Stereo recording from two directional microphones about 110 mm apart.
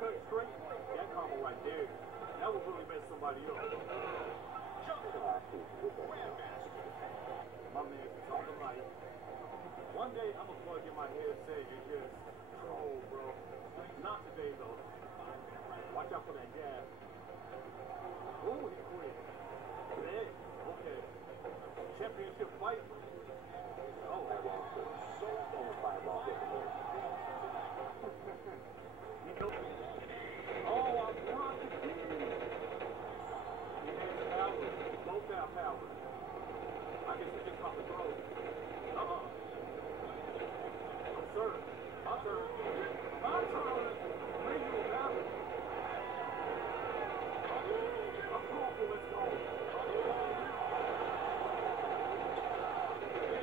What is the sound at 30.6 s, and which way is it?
Vehicle, 35° right (ahead or behind).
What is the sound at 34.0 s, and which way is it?
Vehicle, 30° right (ahead or behind).